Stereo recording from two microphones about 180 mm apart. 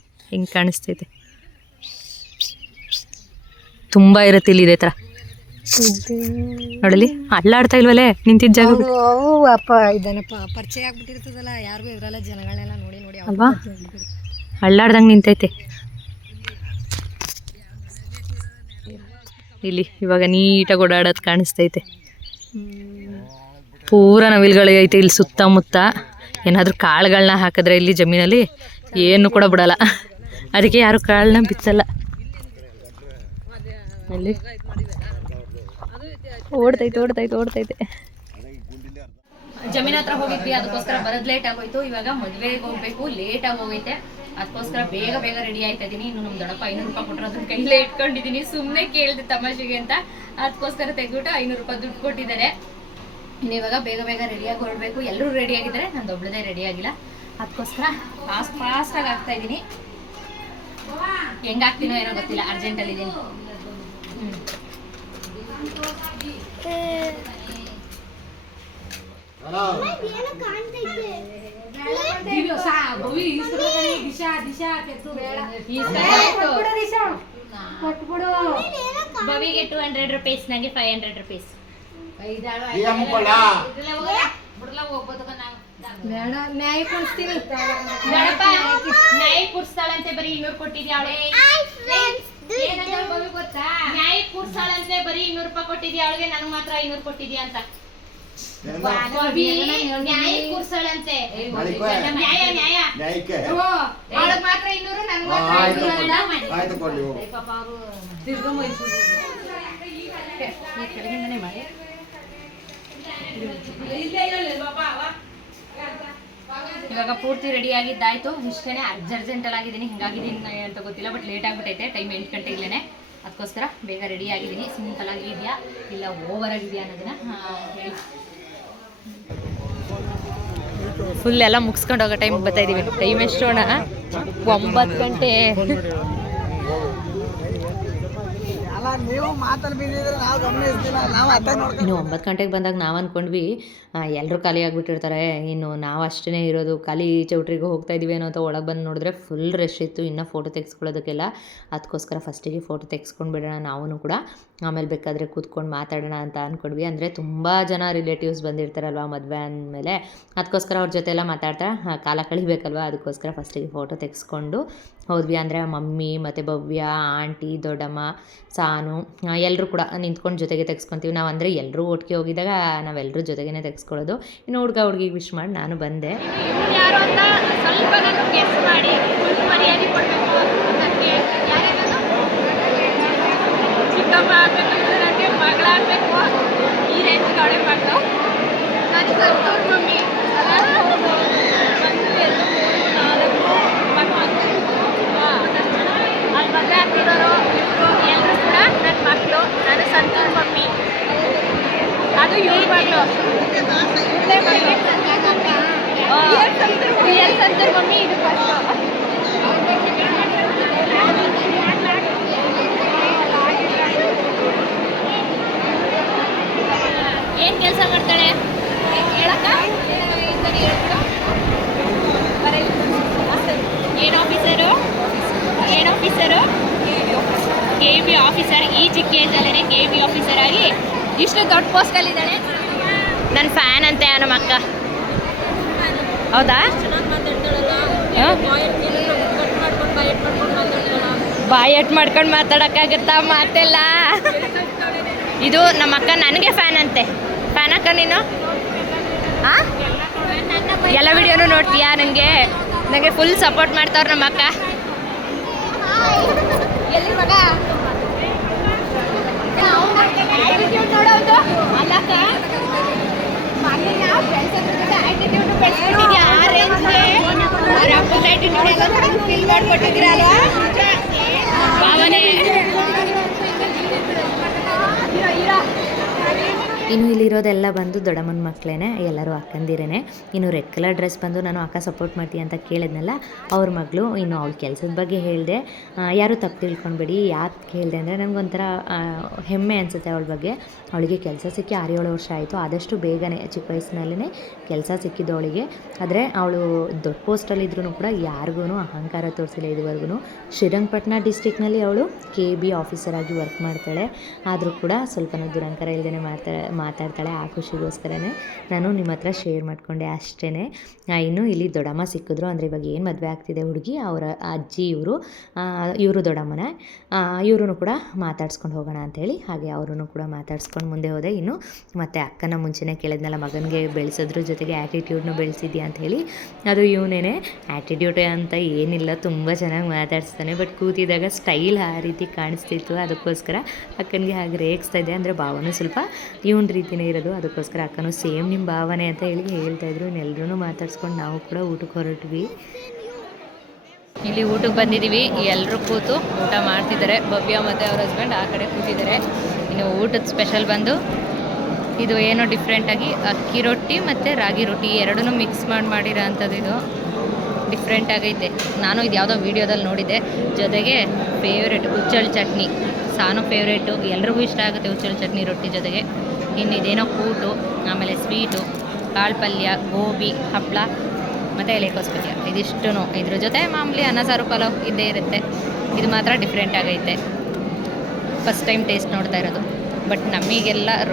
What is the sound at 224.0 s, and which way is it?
Speech, 35° left (ahead or behind).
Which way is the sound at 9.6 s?
5° left (ahead or behind).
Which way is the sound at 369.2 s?
5° left (ahead or behind).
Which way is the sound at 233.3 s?
5° right (ahead or behind).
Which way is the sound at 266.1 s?
40° left (ahead or behind).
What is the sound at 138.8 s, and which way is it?
Speech, 10° left (ahead or behind).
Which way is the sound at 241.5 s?
10° right (ahead or behind).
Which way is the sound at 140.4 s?
60° left (ahead or behind).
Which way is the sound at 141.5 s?
40° left (ahead or behind).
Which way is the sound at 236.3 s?
15° right (ahead or behind).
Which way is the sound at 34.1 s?
5° right (ahead or behind).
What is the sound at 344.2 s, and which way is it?
Speech, 5° left (ahead or behind).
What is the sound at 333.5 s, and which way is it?
A woman's voice, 30° left (ahead or behind).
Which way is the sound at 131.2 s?
10° right (ahead or behind).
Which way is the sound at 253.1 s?
Centre (ahead or behind).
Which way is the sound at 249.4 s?
15° right (ahead or behind).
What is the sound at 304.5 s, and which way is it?
A woman's voice, 25° left (ahead or behind).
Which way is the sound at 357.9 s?
Centre (ahead or behind).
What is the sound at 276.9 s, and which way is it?
A woman's voice, 25° left (ahead or behind).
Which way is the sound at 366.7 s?
Centre (ahead or behind).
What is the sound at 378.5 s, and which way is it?
Speech, centre (ahead or behind).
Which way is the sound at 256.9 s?
25° left (ahead or behind).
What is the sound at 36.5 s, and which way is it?
Speech, 5° right (ahead or behind).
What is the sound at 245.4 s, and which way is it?
A woman's voice, centre (ahead or behind).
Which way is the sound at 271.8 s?
45° left (ahead or behind).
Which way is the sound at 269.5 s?
45° left (ahead or behind).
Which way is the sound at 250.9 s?
10° right (ahead or behind).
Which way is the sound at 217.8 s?
30° left (ahead or behind).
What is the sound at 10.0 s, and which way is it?
Speech, 30° left (ahead or behind).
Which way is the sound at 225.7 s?
40° left (ahead or behind).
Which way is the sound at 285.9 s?
25° left (ahead or behind).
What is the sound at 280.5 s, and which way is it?
A woman's voice, 30° left (ahead or behind).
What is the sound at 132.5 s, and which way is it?
Speech, 15° right (ahead or behind).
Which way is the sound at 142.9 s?
25° left (ahead or behind).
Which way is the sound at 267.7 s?
45° left (ahead or behind).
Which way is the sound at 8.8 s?
25° right (ahead or behind).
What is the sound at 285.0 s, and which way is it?
A woman's voice, 30° left (ahead or behind).